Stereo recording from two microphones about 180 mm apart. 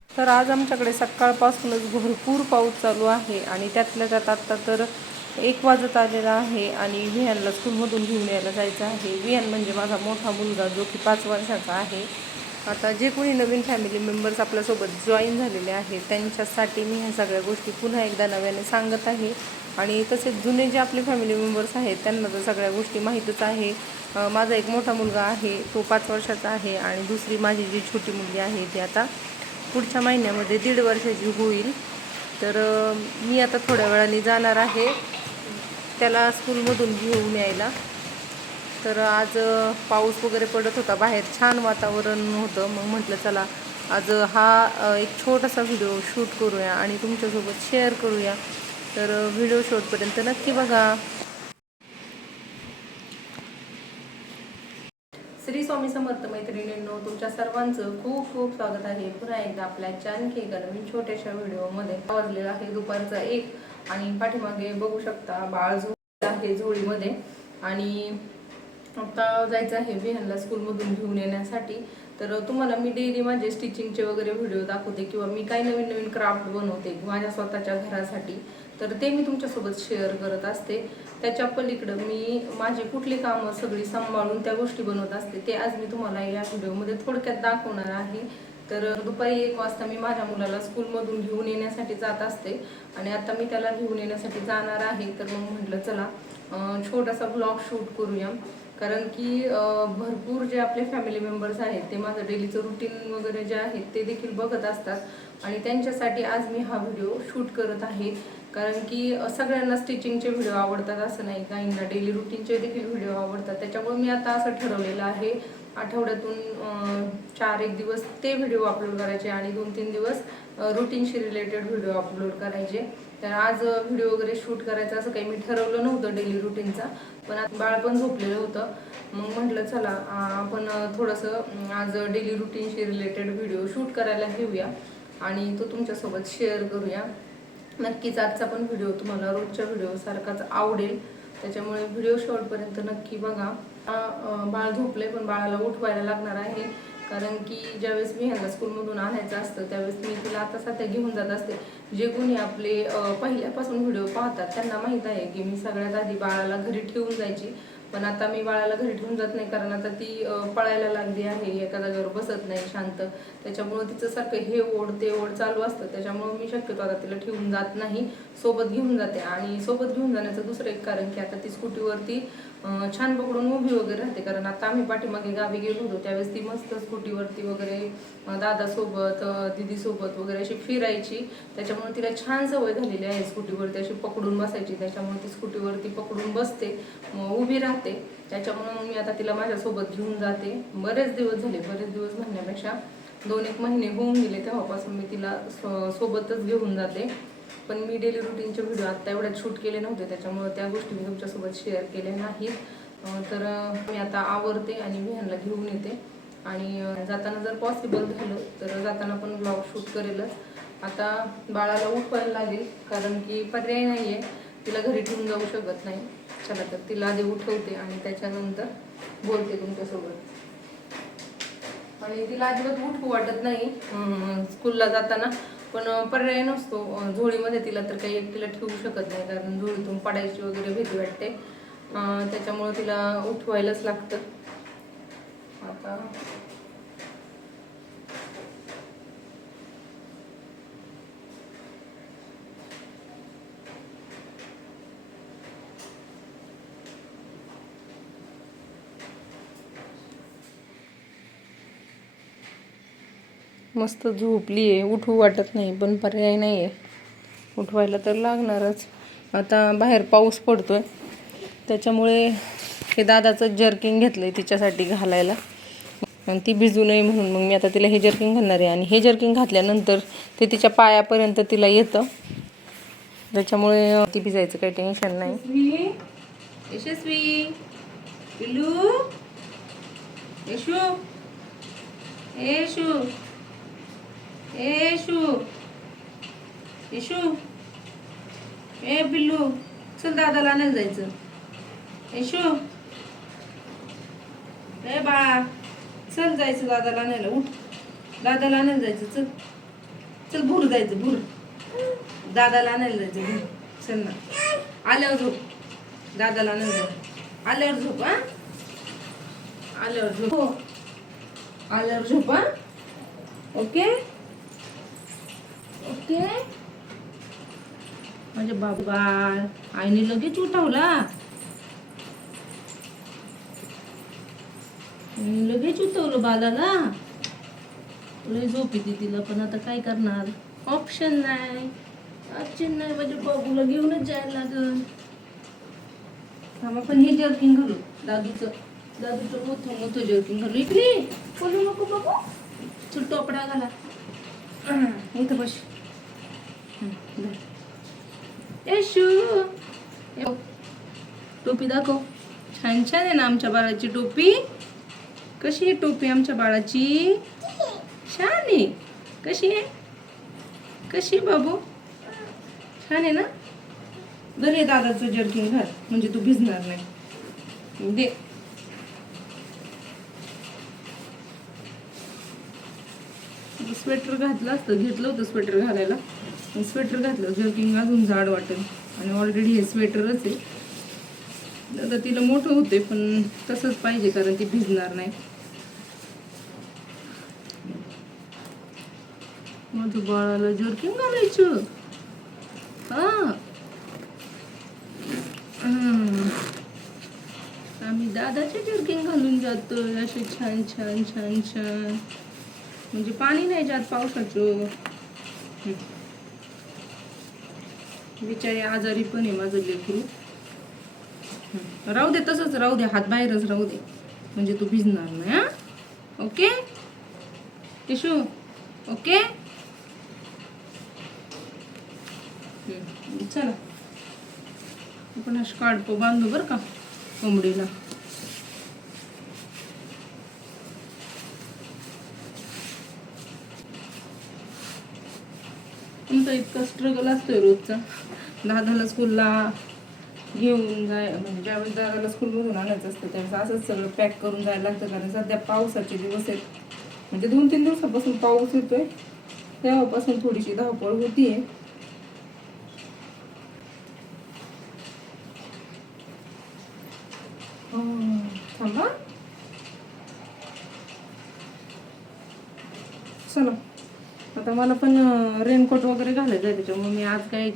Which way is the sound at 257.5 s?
5° left (ahead or behind).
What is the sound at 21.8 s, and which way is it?
A woman's voice, 15° right (ahead or behind).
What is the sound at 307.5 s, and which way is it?
Speech, centre (ahead or behind).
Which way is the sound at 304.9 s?
Centre (ahead or behind).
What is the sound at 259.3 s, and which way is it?
A woman's voice, 50° left (ahead or behind).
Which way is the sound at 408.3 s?
5° right (ahead or behind).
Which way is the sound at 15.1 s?
10° right (ahead or behind).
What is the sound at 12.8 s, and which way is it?
A woman's voice, 15° right (ahead or behind).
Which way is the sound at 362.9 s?
Centre (ahead or behind).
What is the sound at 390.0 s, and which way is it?
Speech, centre (ahead or behind).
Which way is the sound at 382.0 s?
5° right (ahead or behind).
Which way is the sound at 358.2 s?
Centre (ahead or behind).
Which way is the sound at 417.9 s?
Centre (ahead or behind).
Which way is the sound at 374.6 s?
Centre (ahead or behind).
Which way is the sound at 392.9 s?
Centre (ahead or behind).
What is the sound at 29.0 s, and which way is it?
Speech, 15° right (ahead or behind).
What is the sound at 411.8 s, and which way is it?
Speech, 5° right (ahead or behind).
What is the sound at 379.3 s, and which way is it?
Speech, 10° right (ahead or behind).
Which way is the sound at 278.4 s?
Centre (ahead or behind).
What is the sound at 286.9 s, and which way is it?
A woman's voice, centre (ahead or behind).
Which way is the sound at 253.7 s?
15° left (ahead or behind).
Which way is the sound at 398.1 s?
Centre (ahead or behind).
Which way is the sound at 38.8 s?
15° right (ahead or behind).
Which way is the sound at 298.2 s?
Centre (ahead or behind).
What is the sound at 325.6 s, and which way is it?
Speech, 5° right (ahead or behind).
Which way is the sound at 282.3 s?
Centre (ahead or behind).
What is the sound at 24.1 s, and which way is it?
Speech, 15° right (ahead or behind).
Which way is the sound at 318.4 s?
Centre (ahead or behind).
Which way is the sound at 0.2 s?
10° right (ahead or behind).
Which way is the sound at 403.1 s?
Centre (ahead or behind).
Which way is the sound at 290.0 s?
Centre (ahead or behind).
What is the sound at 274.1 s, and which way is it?
Speech, 15° left (ahead or behind).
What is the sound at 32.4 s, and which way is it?
Speech, 15° right (ahead or behind).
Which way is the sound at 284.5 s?
Centre (ahead or behind).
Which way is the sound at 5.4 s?
10° right (ahead or behind).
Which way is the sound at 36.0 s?
15° right (ahead or behind).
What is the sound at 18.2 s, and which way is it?
A woman's voice, 15° right (ahead or behind).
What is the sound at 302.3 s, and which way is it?
A woman's voice, centre (ahead or behind).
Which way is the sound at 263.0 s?
55° left (ahead or behind).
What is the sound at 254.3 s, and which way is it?
A woman's voice, centre (ahead or behind).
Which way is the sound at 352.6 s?
10° right (ahead or behind).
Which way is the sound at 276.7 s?
Centre (ahead or behind).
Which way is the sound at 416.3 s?
5° right (ahead or behind).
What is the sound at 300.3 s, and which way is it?
A woman's voice, centre (ahead or behind).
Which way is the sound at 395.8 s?
Centre (ahead or behind).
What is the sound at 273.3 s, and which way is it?
Speech, 30° left (ahead or behind).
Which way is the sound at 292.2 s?
Centre (ahead or behind).